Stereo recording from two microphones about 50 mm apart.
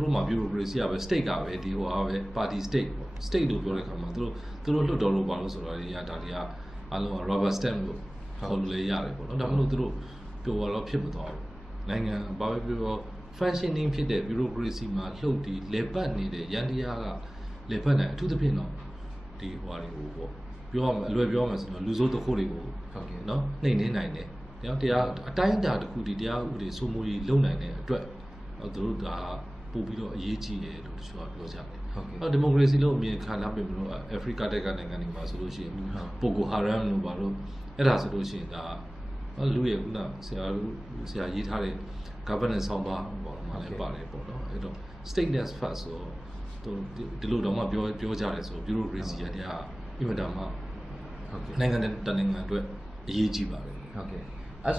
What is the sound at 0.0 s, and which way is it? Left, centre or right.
A man's voice, centre.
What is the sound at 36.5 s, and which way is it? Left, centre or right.
A man's voice, centre.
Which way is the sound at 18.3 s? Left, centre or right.
Centre.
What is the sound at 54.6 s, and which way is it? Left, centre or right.
A man's voice, right.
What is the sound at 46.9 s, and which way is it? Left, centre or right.
A man's voice, centre.